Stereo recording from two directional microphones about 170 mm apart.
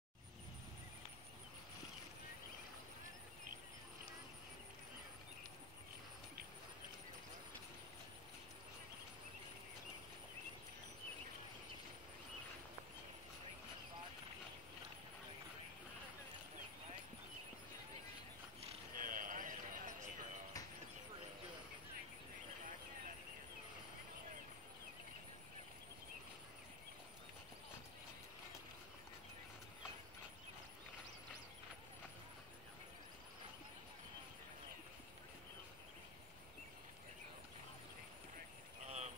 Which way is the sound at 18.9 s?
50° right (ahead or behind).